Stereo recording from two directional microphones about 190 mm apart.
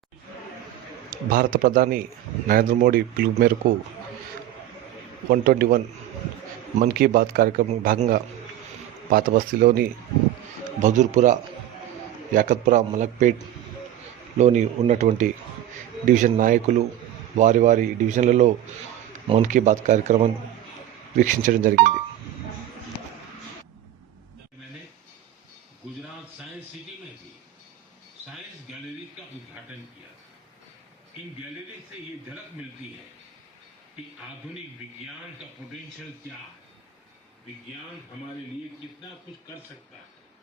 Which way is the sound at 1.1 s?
50° right (ahead or behind).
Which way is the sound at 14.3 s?
35° right (ahead or behind).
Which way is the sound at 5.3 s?
50° right (ahead or behind).